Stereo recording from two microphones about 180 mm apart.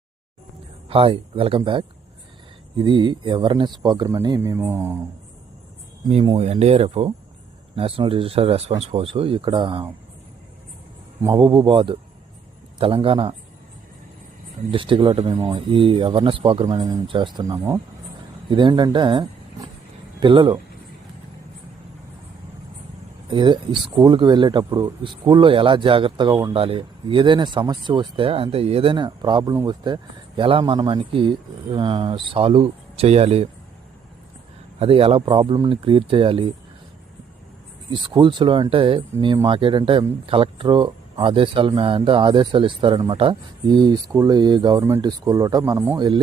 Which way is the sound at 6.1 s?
30° right (ahead or behind).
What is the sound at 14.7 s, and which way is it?
Speech, 30° right (ahead or behind).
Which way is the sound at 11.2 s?
20° right (ahead or behind).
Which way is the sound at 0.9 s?
30° right (ahead or behind).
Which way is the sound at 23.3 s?
25° right (ahead or behind).